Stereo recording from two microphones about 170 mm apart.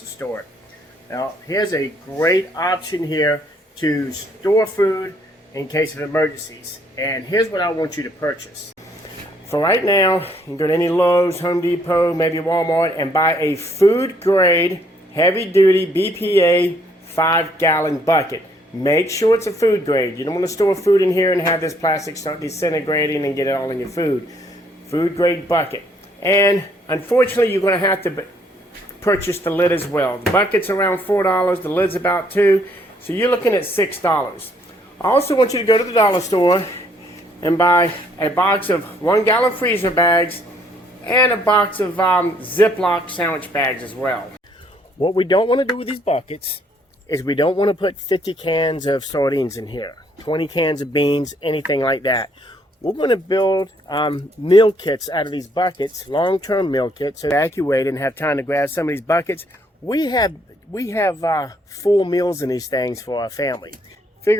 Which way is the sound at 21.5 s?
20° left (ahead or behind).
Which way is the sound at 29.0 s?
15° left (ahead or behind).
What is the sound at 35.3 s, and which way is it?
A man's voice, 20° left (ahead or behind).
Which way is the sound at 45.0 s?
30° left (ahead or behind).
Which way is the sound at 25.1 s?
20° left (ahead or behind).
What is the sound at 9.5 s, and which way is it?
Speech, 20° left (ahead or behind).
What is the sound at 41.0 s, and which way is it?
A man's voice, 10° left (ahead or behind).